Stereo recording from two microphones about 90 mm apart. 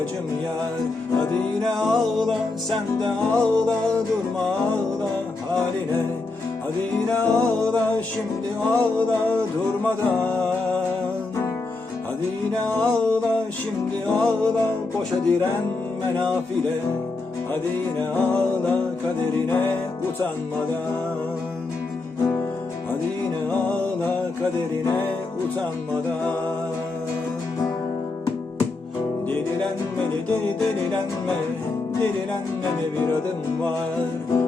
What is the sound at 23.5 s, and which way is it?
Music, 20° left (ahead or behind).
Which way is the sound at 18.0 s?
20° left (ahead or behind).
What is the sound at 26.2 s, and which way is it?
Music, 15° left (ahead or behind).